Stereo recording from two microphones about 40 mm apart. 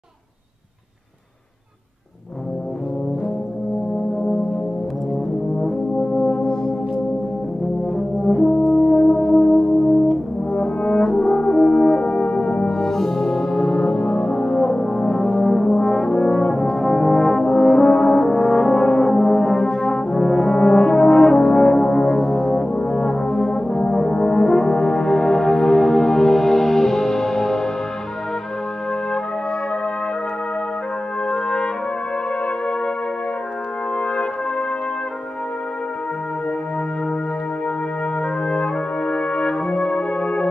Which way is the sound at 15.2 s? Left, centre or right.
Left.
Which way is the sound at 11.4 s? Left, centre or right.
Left.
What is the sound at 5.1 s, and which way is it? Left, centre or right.
Brass instrument, centre.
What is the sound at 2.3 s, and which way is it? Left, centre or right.
Brass instrument, centre.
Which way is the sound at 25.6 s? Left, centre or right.
Centre.